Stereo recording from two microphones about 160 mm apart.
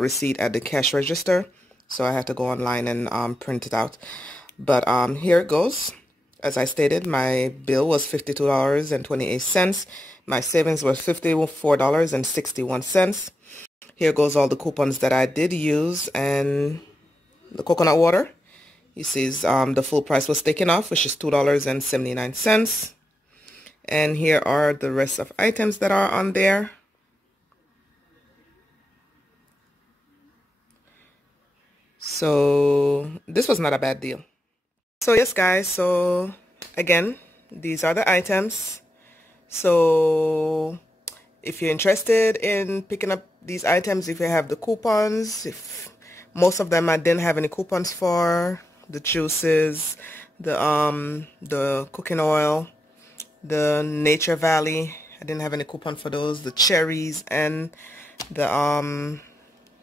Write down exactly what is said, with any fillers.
receipt at the cash register, so I had to go online and um, print it out. But um, here it goes. As I stated, my bill was fifty-two dollars and twenty-eight cents. My savings was fifty-four dollars and sixty-one cents. Here goes all the coupons that I did use, and the coconut water, you see, um, the full price was taken off, which is two dollars and seventy-nine cents. And here are the rest of items that are on there. So this was not a bad deal. So yes guys, so again, these are the items. So if you're interested in picking up these items, if you have the coupons, if most of them I didn't have any coupons for, the juices, the um the cooking oil, the Nature Valley, I didn't have any coupon for those, the cherries, and the um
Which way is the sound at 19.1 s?
5° left (ahead or behind).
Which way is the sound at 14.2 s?
Centre (ahead or behind).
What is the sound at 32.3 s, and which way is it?
Speech, centre (ahead or behind).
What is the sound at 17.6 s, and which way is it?
Speech, 20° left (ahead or behind).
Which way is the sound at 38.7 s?
15° left (ahead or behind).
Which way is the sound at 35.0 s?
15° left (ahead or behind).